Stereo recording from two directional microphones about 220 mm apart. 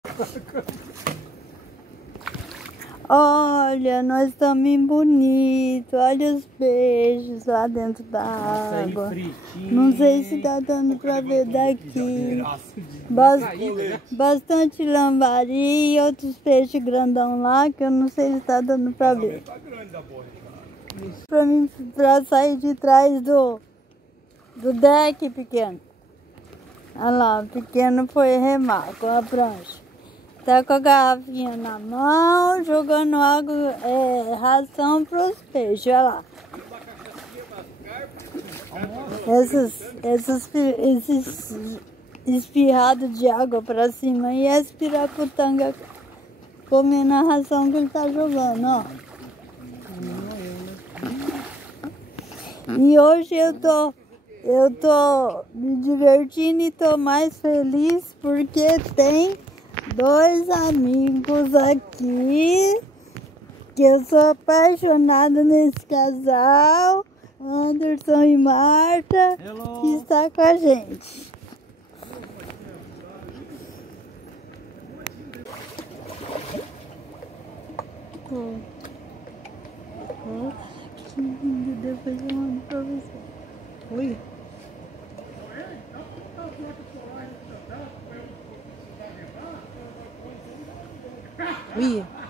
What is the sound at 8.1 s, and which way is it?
Speech, 20° left (ahead or behind).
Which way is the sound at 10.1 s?
30° left (ahead or behind).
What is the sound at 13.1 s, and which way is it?
Speech, 15° left (ahead or behind).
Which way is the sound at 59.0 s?
25° left (ahead or behind).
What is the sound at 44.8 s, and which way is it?
Speech, centre (ahead or behind).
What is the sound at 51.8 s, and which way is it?
Rowboat, 20° left (ahead or behind).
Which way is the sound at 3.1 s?
15° left (ahead or behind).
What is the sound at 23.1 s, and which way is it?
Speech, 20° left (ahead or behind).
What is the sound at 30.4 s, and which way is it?
Speech, 15° left (ahead or behind).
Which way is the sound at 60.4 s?
25° left (ahead or behind).